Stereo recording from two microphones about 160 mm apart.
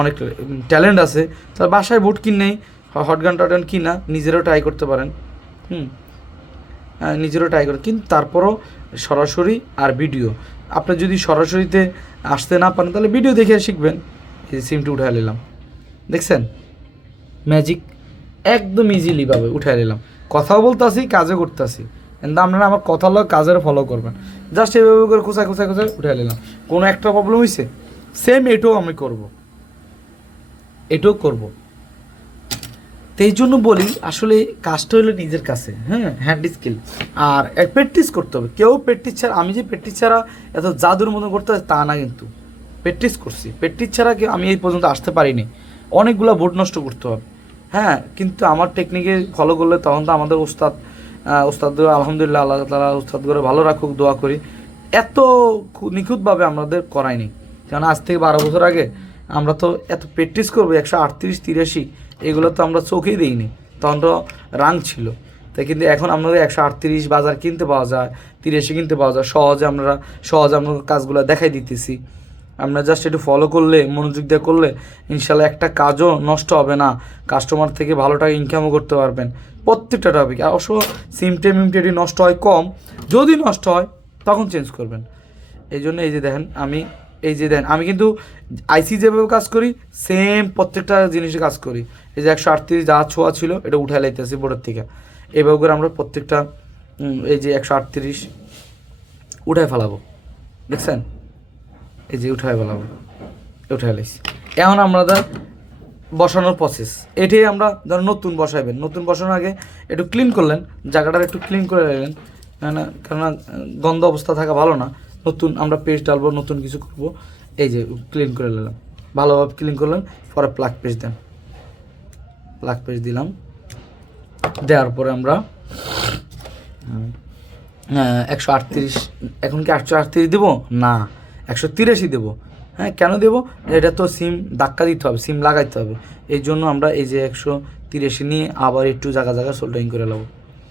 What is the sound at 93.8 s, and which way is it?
Speech, 5° right (ahead or behind).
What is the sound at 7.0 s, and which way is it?
Speech, 5° right (ahead or behind).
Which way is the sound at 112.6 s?
5° right (ahead or behind).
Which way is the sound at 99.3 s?
10° right (ahead or behind).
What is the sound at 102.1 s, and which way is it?
Speech, 10° right (ahead or behind).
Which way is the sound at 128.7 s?
20° right (ahead or behind).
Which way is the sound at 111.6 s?
20° right (ahead or behind).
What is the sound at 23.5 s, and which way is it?
Speech, centre (ahead or behind).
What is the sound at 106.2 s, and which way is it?
Speech, 5° right (ahead or behind).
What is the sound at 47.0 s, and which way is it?
Speech, 10° right (ahead or behind).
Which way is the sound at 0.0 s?
Centre (ahead or behind).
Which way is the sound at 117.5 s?
30° right (ahead or behind).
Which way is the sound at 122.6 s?
20° right (ahead or behind).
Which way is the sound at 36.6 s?
10° right (ahead or behind).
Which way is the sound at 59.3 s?
5° left (ahead or behind).